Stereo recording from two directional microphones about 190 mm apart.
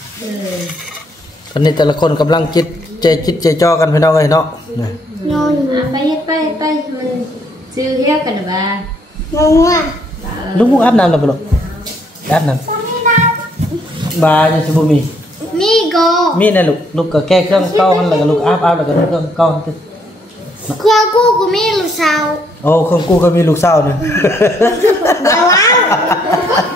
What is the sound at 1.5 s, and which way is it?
A man's voice, 25° left (ahead or behind).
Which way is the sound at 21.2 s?
5° left (ahead or behind).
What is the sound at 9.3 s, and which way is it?
Speech, 15° left (ahead or behind).